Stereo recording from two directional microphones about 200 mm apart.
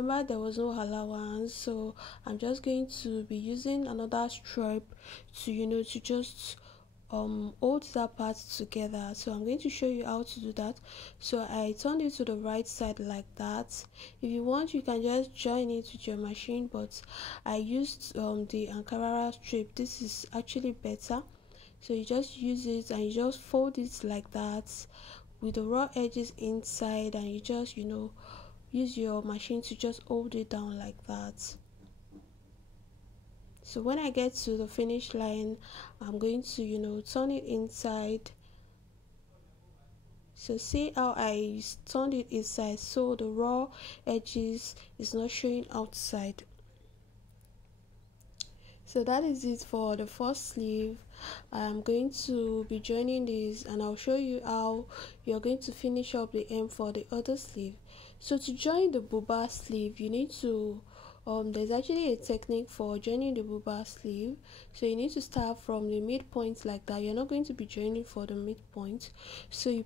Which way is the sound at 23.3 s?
30° left (ahead or behind).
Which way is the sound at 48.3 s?
30° left (ahead or behind).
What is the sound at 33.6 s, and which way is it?
Speech, 30° left (ahead or behind).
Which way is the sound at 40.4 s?
30° left (ahead or behind).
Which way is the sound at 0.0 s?
25° left (ahead or behind).